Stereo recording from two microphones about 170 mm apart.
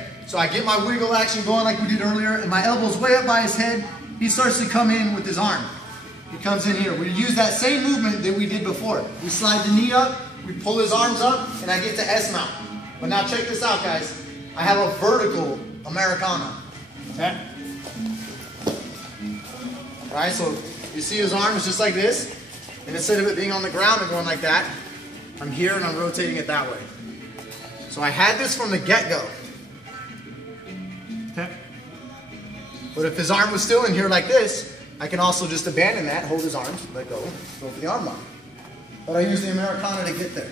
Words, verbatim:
So I get my wiggle action going like we did earlier, and my elbow's way up by his head. He starts to come in with his arm. He comes in here. We use that same movement that we did before. We slide the knee up, we pull his arms up, and I get to S-mount. But now check this out, guys. I have a vertical Americana. Okay? Right, so you see his arm is just like this. And instead of it being on the ground and going like that, I'm here and I'm rotating it that way. So I had this from the get-go. Okay? But if his arm was still in here like this, I can also just abandon that, hold his arms, let go, go for the arm lock. But I use the Americana to get there.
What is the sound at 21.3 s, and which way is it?
A man's voice, centre (ahead or behind).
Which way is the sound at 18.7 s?
25° right (ahead or behind).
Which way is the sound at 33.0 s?
Centre (ahead or behind).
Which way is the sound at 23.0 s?
Centre (ahead or behind).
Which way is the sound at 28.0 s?
5° left (ahead or behind).